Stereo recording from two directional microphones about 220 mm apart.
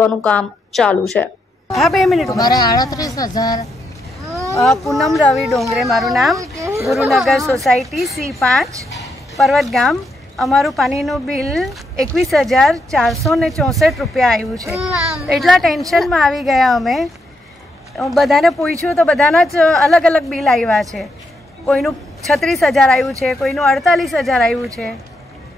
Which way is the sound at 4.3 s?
15° right (ahead or behind).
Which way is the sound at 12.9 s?
Centre (ahead or behind).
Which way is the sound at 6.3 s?
15° right (ahead or behind).